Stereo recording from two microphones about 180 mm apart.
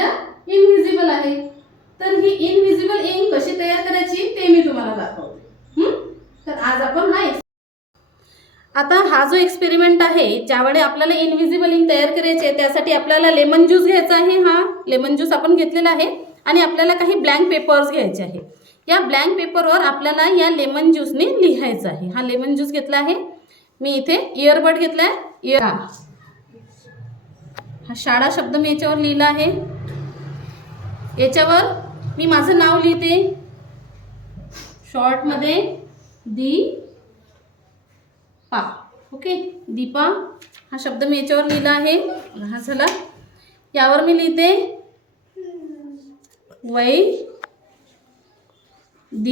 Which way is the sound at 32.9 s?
65° right (ahead or behind).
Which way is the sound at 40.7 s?
65° right (ahead or behind).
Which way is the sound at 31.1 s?
65° right (ahead or behind).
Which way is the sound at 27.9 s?
60° right (ahead or behind).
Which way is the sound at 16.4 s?
65° right (ahead or behind).